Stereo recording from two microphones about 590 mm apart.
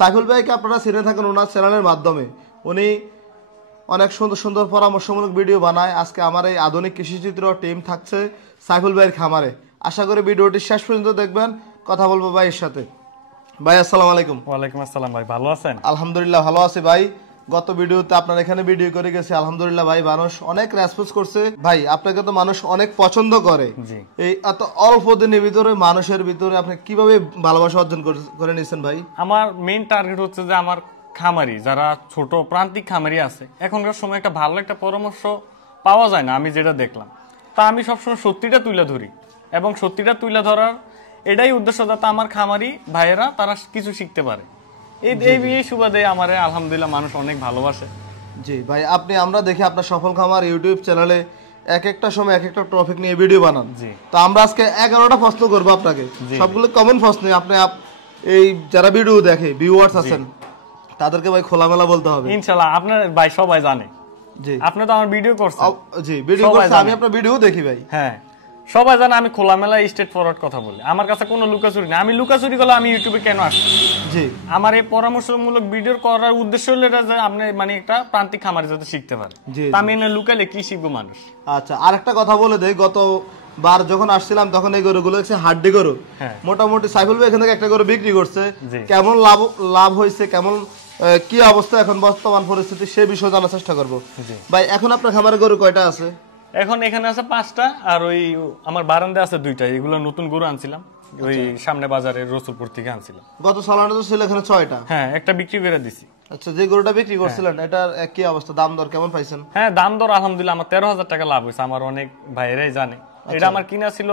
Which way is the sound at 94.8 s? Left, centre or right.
Right.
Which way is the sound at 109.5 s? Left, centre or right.
Left.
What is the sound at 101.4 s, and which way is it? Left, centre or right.
A man's voice, left.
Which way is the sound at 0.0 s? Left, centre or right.
Right.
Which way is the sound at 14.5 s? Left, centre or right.
Left.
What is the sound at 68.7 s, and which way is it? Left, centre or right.
Speech, left.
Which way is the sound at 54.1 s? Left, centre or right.
Right.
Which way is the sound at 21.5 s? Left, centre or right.
Right.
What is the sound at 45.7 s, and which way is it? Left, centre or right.
Speech, left.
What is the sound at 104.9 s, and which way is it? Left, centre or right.
A man's voice, left.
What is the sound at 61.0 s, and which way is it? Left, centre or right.
A man's voice, right.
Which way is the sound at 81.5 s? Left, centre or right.
Right.